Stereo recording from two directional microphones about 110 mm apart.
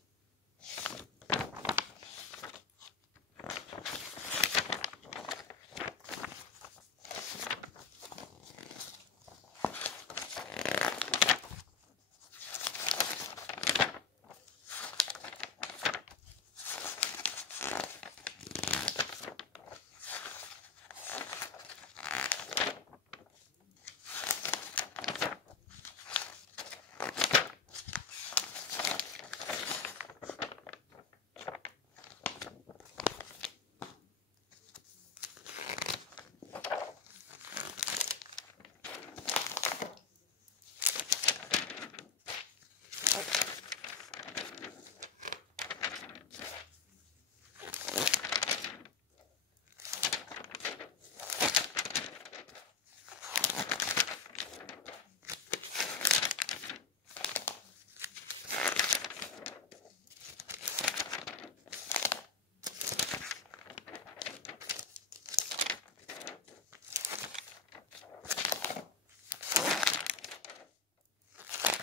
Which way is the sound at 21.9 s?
10° left (ahead or behind).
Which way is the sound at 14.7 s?
15° left (ahead or behind).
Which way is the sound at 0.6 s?
10° left (ahead or behind).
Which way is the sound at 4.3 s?
5° left (ahead or behind).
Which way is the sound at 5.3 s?
5° right (ahead or behind).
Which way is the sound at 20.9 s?
20° left (ahead or behind).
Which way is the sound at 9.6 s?
15° left (ahead or behind).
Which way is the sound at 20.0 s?
15° left (ahead or behind).